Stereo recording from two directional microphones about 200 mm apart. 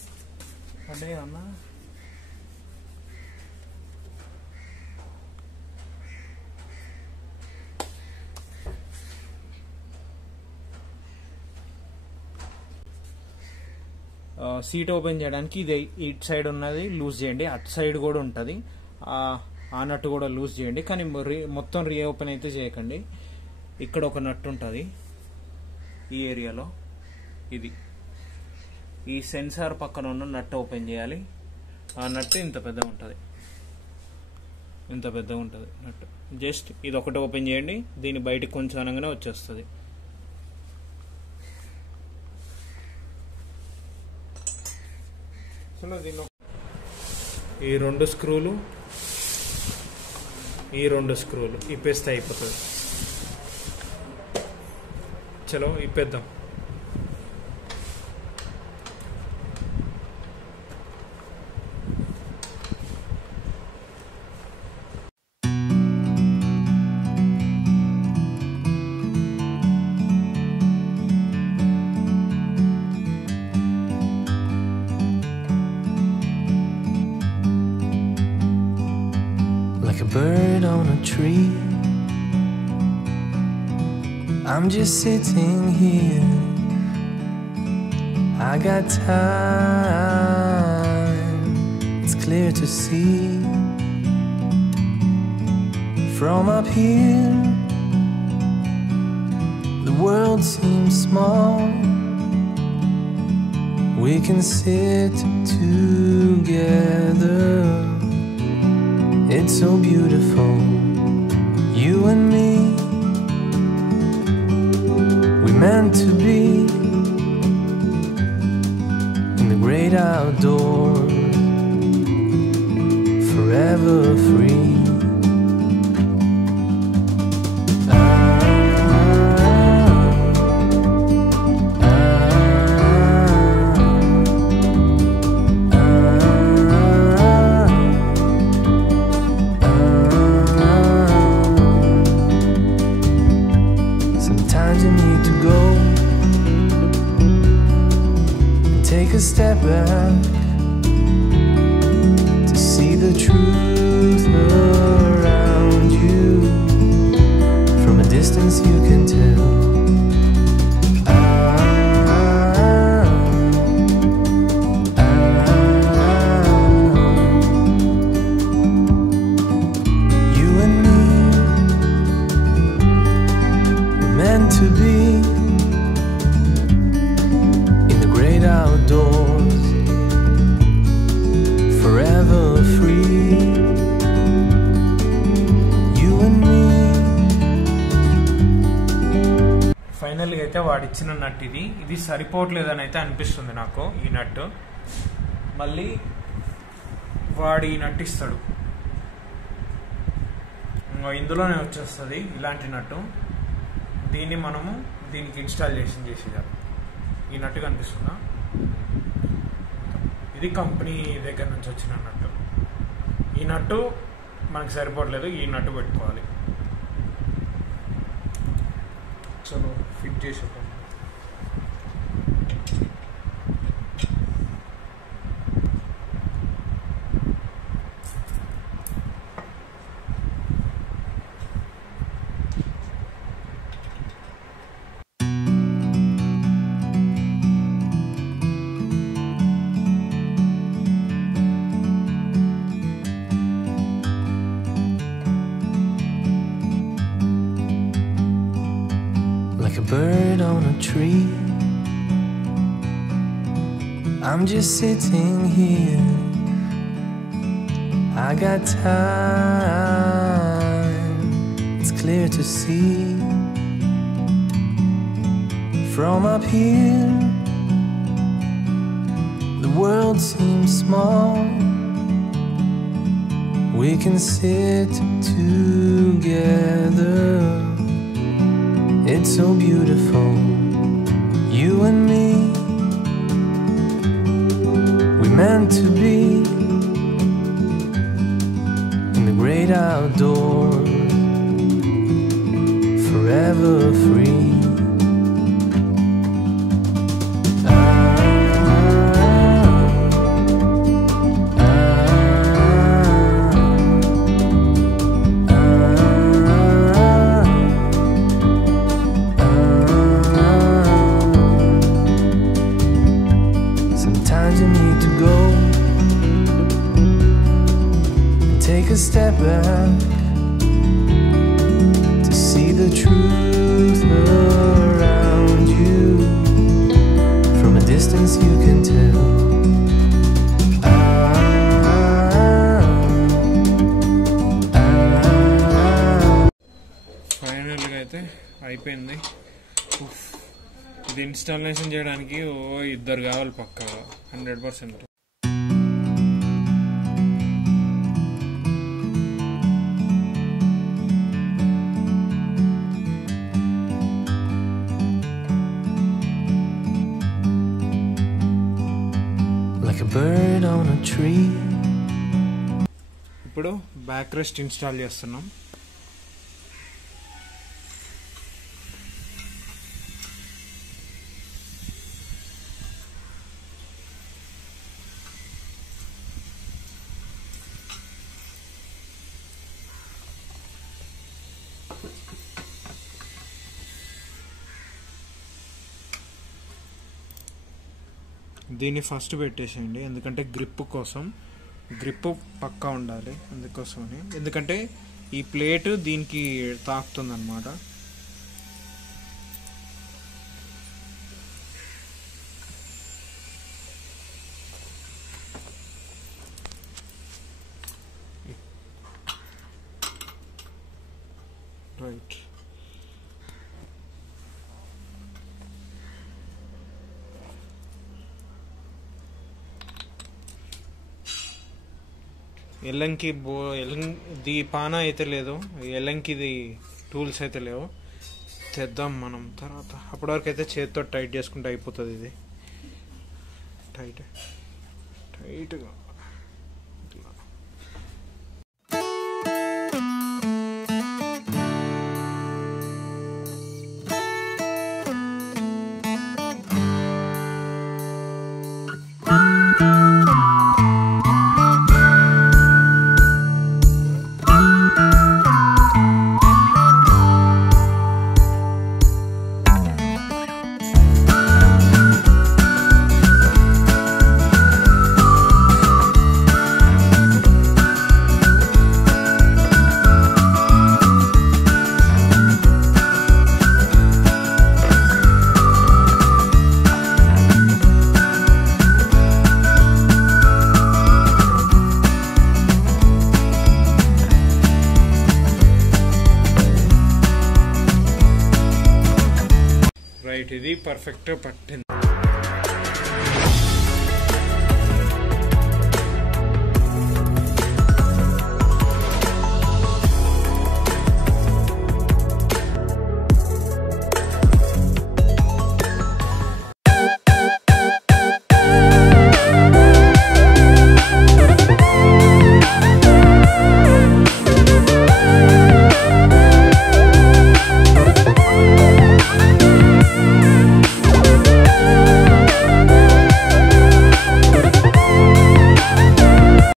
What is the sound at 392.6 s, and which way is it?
Speech, 10° right (ahead or behind).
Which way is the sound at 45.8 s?
30° left (ahead or behind).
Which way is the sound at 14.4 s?
25° left (ahead or behind).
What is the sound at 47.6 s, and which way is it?
Speech, 55° left (ahead or behind).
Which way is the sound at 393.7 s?
Centre (ahead or behind).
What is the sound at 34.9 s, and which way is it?
Speech, 30° left (ahead or behind).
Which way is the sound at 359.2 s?
Centre (ahead or behind).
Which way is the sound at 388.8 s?
35° right (ahead or behind).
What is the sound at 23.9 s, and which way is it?
Speech, 35° left (ahead or behind).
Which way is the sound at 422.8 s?
5° right (ahead or behind).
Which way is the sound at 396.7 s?
10° right (ahead or behind).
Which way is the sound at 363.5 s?
20° right (ahead or behind).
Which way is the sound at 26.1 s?
15° left (ahead or behind).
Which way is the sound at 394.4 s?
25° right (ahead or behind).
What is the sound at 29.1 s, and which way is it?
Speech, 10° left (ahead or behind).